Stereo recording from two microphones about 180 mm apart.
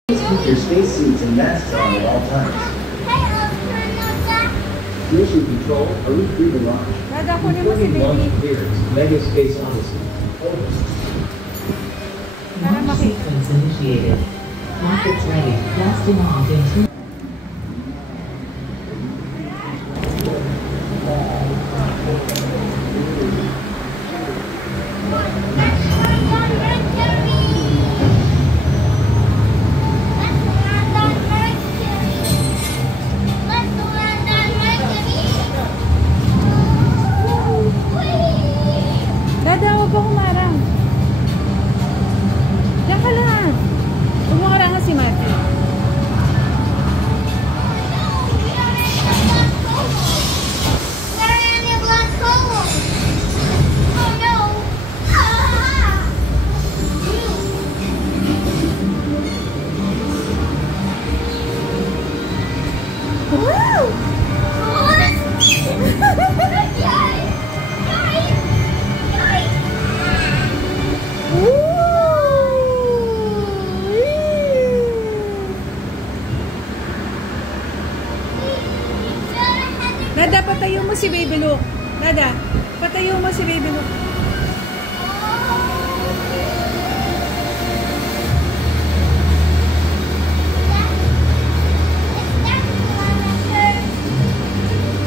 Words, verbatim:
Keep your spacesuits and masks on at all times. Mission Control, are we free to launch? Confirming launch clearance. Mega Space Odyssey. Over. Launch sequence initiated. Rockets ready. Blasting off in two. Dada, patayo mo si Baby Luke. Dada, patayo mo si Baby Luke.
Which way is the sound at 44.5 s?
30° left (ahead or behind).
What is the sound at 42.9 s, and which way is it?
Vehicle, 25° left (ahead or behind).